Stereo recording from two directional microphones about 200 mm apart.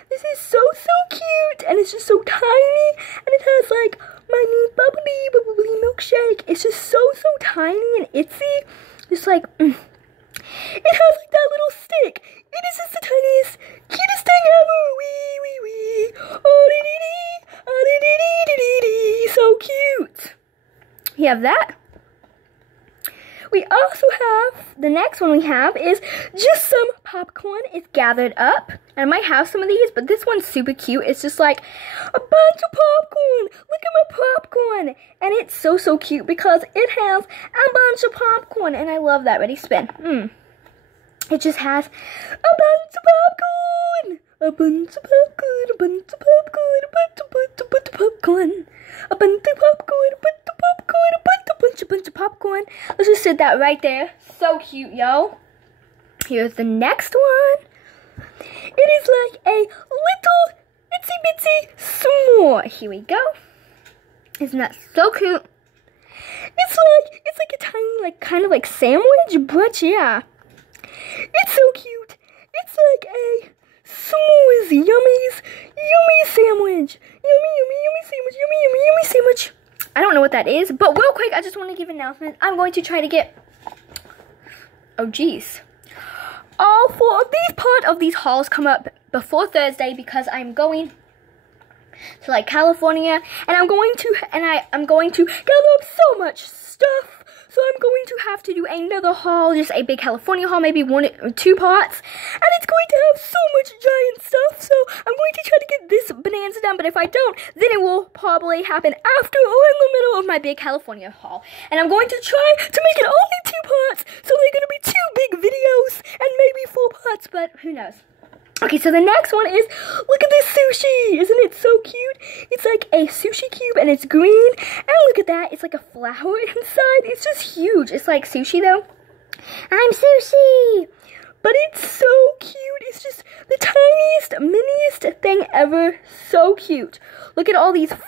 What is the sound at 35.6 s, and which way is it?
Speech, 20° right (ahead or behind).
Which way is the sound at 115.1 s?
20° right (ahead or behind).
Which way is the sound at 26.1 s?
20° right (ahead or behind).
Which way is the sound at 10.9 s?
20° right (ahead or behind).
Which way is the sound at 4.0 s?
20° right (ahead or behind).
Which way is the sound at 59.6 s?
20° right (ahead or behind).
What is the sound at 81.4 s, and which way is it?
A woman's voice, 10° left (ahead or behind).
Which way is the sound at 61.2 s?
20° right (ahead or behind).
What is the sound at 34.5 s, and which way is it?
Speech, 55° right (ahead or behind).